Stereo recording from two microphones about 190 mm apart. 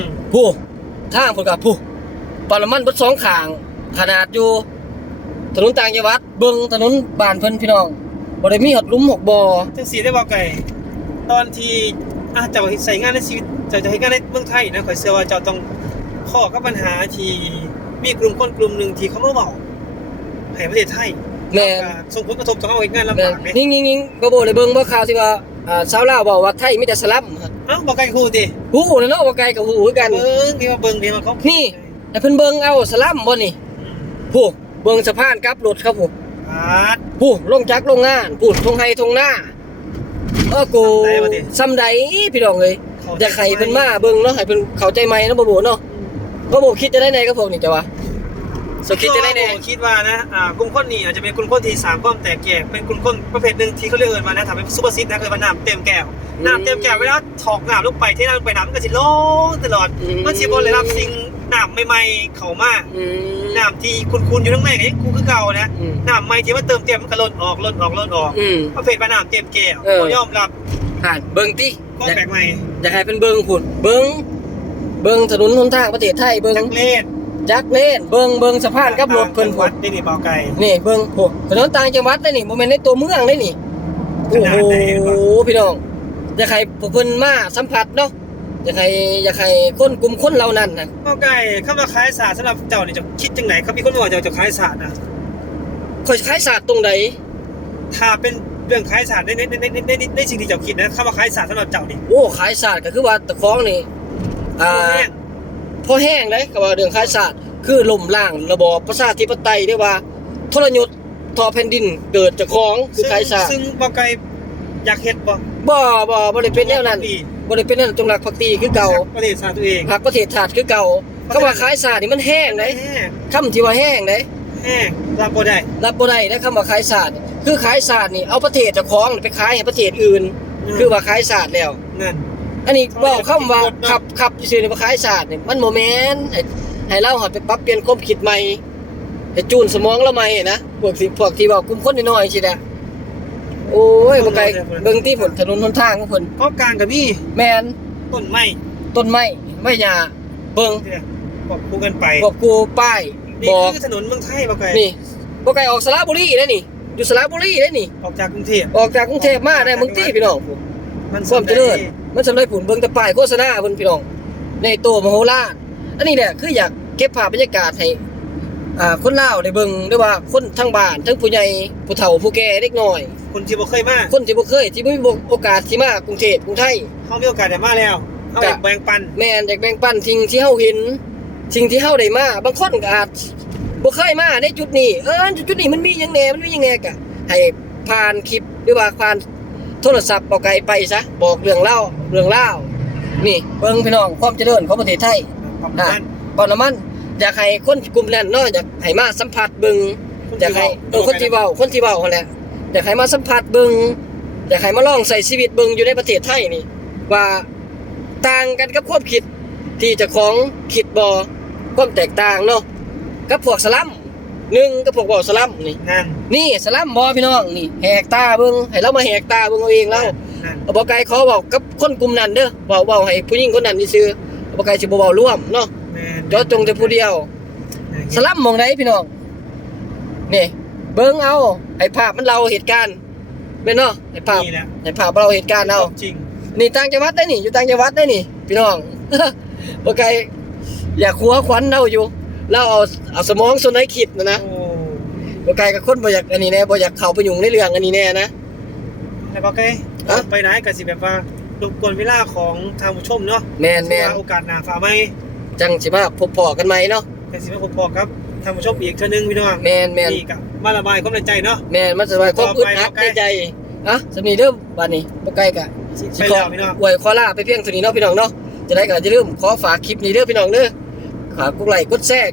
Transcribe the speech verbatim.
ผู้ทางคนกับผู้ปั๊มน้ำมันเบิดสองข้างขนาดอยู่ถนนต่างจังหวัดเบิ่งถนนบ้านเพิ่นพี่น้องบ่ได้มีหอดหลุมหอกบ่จังซี่ได้บ่ไก่ตอนที่อาเจ้าใส่งานในชีวิตเจ้าจะเฮ็ดงานในเมืองไทยนะข่อยเชื่อว่าเจ้าต้องข้อกับปัญหาที่มีกลุ่มคนกลุ่มนึงที่เขามาเว้าให้ประเทศไทยแม่ส่งผลกระทบต่อเฮาเฮ็ดงานลำบากแม่นิ่งๆๆบ่บ่ได้เบิ่งบ่ข่าวที่ว่าอ่าชาวลาวเว้าว่าไทยมีแต่สลัมเอ้าบ่ไกลฮู้ติฮู้แล้วเนาะบ่ไกลก็ฮู้คือกันเบิ่งที่ว่าเบิ่งที่ว่าเขานี่แต่เพิ่นเบิ่งเอาสลัมบ่นี่ผู้เบิ่งสะพานกลับรถครับผมครับผู้ลงจากโรงงานผู้ทงไห้ทงหน้าเออกูซ้ำใดพี่น้องเอ้ยอยากให้เพิ่นมาเบิ่งเนาะให้เพิ่นเข้าใจใหม่เนาะบ่บ่เนาะบ่บ่คิดจะได้ไหนกับพวกนี้จ้ะวะสคิดจะได้แน่คิดว่านะอ่ากลุ่มคนนี้อาจจะเป็นกลุ่มคนที่สร้างความแตกแยกเป็นกลุ่มคนประเภทนึงที่เขาเรียกเอิ้นว่านะถ้าเป็นซุปเปอร์ซิตนะคือว่าน้ำเต็มแก้วน้ำเต็มแก้วเวลาถอกน้ำลงไปที่น้ำลงไปน้ำมันก็สิลงตลอดมันสิบ่ได้รับสิ่งน้ำใหม่ๆเข้ามาน้ำที่คุ้นๆอยู่ข้างในก็ยังกูคือเก่านะน้ำใหม่ที่มาเติมเต็มมันก็ล้นออกล้นออกล้นออกประเภทว่าน้ำเต็มแก้วบ่ยอมรับผ่านเบิ่งติก็แปลกใหม่อยากให้เพิ่นเบิ่งพุ่นเบิ่งเบิ่งถนนหนทางประเทศไทยเบิ่งจักเลนจักเลนเบิ่งเบิ่งสะพานกับรถเพิ่นพุ่นนี่นี่เบาไกลนี่เบิ่งโหถนนต่างจังหวัดได้นี่บ่แม่นในตัวเมืองได้นี่โอ้โหพี่น้องอยากให้พวกเพิ่นมาสัมผัสเนาะอยากให้อยากให้คนกลุ่มคนเหล่านั้นน่ะเบาไกลคำว่าขายศาสตร์สำหรับเจ้านี่จะคิดจังได๋ครับมีคนบอกเจ้าจะขายศาสตร์น่ะค่อยขายศาสตร์ตรงใดถ้าเป็นเรื่องขายศาสตร์ในในในในในสิ่งที่เจ้าคิดนะคำว่าขายศาสตร์สำหรับเจ้านี่โอ้ขายศาสตร์ก็คือว่าตะของนี่อ่าพอแห้งเลยก็ว่าเรื่องขายศาสตร์คือล้มล้างระบอบประชาธิปไตยได้ว่าทรยศต่อแผ่นดินเกิดจากของคือขายศาสตร์ซึ่งบ่ไกลอยากเฮ็ดบ่บ่บ่บ่ได้เป็นแนวนั้นบ่ได้เป็นแนวจงรักภักดีคือเก่าประเทศชาติตัวเองรักประเทศชาติคือเก่าคำว่าขายศาสตร์นี่มันแห้งเด้คำที่ว่าแห้งเด้แห้งรับบ่ได้รับบ่ได้และคำว่าขายศาสตร์คือขายศาสตร์นี่เอาประเทศเจ้าของไปขายให้ประเทศอื่นคือว่าขายศาสตร์แล้วนั่นอันนี้เว้าคำว่าขับขับซื่อๆนี่บ่ขายศาสตร์นี่มันบ่แม่นให้ให้เราหอดไปปรับเปลี่ยนความคิดใหม่ให้จูนสมองเราใหม่นะพวกสิพวกที่เว้ากลุ่มคนน้อยๆสินะโอ้ยบ่ไกลเบิ่งที่ผลถนนหนทางของเพิ่นเกาะกลางก็มีแม่นต้นไม้ต้นไม้ไม้หญ้าเบิ่งควบคู่กันไปควบคู่ป้ายบอกนี่คือถนนเมืองไทยบ่ไกลนี่บ่ไกลออกสระบุรีเด้นี่อยู่สระบุรีเด้นี่ออกจากกรุงเทพออกจากกรุงเทพมาได้เมืองที่พี่น้องมันความเจริญมันสำเร็จผลเบิ่งแต่ป้ายโฆษณาเพิ่นพี่น้องในโตมโหฬารอันนี้แหละคืออยากเก็บภาพบรรยากาศให้อ่าคนลาวได้เบิ่งด้วยว่าคนทั้งบ้านทั้งผู้ใหญ่ผู้เฒ่าผู้แก่เด็กน้อยคนที่บ่เคยมาคนที่บ่เคยที่บ่มีโอกาสสิมากรุงเทพกรุงไทยเฮามีโอกาสได้มาแล้วเฮาอยากแบ่งปันแม่นอยากแบ่งปันสิ่งที่เฮาเห็นสิ่งที่เฮาได้มาบางคนก็อาจบ่เคยมาในจุดนี้เออจุดนี้มันมีหยังแหน่มันมีหยังแหน่ก็ให้ผ่านคลิปหรือว่าผ่านโทรศัพท์เอาไกลไปซะบอกเรื่องเล่าเรื่องเล่านี่เบิ่งพี่น้องความเจริญของประเทศไทยอ่าปั๊มน้ำมันอยากให้คนกลุ่มนั้นเนาะอยากให้มาสัมผัสเบิ่งอยากให้เออคนที่เว้าคนที่เว้านั่นแหละอยากให้มาสัมผัสเบิ่งอยากให้มาลองใส่ชีวิตเบิ่งอยู่ในประเทศไทยนี่ว่าต่างกันกับความคิดที่เจ้าของคิดบ่ความแตกต่างเนาะกับพวกสลัมหนึ่งกับพวกเว้าสลัมนี่นั่นนี่สลัมบ่พี่น้องนี่แหกตาเบิ่งให้เรามาแหกตาเบิ่งเอาเองแล้วบ่ไกลขอเว้ากับคนกลุ่มนั้นเด้อเว้าเว้าให้ผู้หญิงคนนั้นซื่อบ่ไกลสิบ่เว้าร่วมเนาะเจาะจงแต่ผู้เดียวสลัมมองไหนพี่น้องนี่เบิ่งเอาให้ภาพมันเล่าเหตุการณ์แม่นเนาะให้ภาพให้ภาพเราเหตุการณ์เอาจริงนี่ต่างจังหวัดได้นี่อยู่ต่างจังหวัดได้นี่พี่น้องบ่ไกลอยากขัวขวัญเราอยู่แล้วเอาเอาสมองส่วนไหนคิดนะนะบ่ไกลกับคนบ่อยากอันนี้แน่บ่อยากเข้าไปยุ่งในเรื่องอันนี้แน่นะแล้วบ่ไกลไปไหนก็สิแบบว่ารบกวนเวลาของทางผู้ชมเนาะแม่นๆโอกาสหน้าฟ้าใหม่จังสิมาพบปะกันใหม่เนาะจังสิมาพบปะครับทางผู้ชมอีกเทื่อนึงพี่น้องแม่นๆนี่ก็มาระบายความในใจเนาะแม่นมาระบายความอึดอัดในใจฮะสำนีเด้อบัดนี้บ่ไกลก็สิขออวยขอลาไปเพียงเท่านี้เนาะพี่น้องเนาะจะได้ก็อย่าลืมขอฝากคลิปนี้เด้อพี่น้องเด้อฝากกดไลค์กดแชร์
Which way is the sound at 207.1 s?
10° right (ahead or behind).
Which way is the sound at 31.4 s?
15° right (ahead or behind).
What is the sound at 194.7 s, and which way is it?
Speech, 10° left (ahead or behind).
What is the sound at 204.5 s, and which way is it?
Speech, 15° right (ahead or behind).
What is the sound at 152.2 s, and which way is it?
Speech, 10° right (ahead or behind).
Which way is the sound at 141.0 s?
5° right (ahead or behind).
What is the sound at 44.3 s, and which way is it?
Speech, 5° right (ahead or behind).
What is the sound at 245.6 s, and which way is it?
Speech, 15° right (ahead or behind).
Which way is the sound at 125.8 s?
15° right (ahead or behind).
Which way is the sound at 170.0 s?
10° right (ahead or behind).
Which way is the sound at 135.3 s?
10° right (ahead or behind).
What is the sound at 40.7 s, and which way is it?
Speech, 10° right (ahead or behind).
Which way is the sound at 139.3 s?
10° right (ahead or behind).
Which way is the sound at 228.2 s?
10° right (ahead or behind).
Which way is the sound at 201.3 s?
15° right (ahead or behind).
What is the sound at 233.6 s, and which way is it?
Speech, 10° right (ahead or behind).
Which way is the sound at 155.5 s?
10° right (ahead or behind).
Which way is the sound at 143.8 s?
15° right (ahead or behind).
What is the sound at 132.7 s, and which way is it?
Speech, 10° right (ahead or behind).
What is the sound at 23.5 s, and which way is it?
Speech, 15° right (ahead or behind).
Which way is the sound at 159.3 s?
10° right (ahead or behind).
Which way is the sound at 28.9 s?
15° right (ahead or behind).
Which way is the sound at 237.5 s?
5° right (ahead or behind).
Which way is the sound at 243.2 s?
10° right (ahead or behind).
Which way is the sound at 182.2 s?
15° right (ahead or behind).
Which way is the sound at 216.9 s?
10° right (ahead or behind).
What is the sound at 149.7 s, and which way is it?
Speech, 15° right (ahead or behind).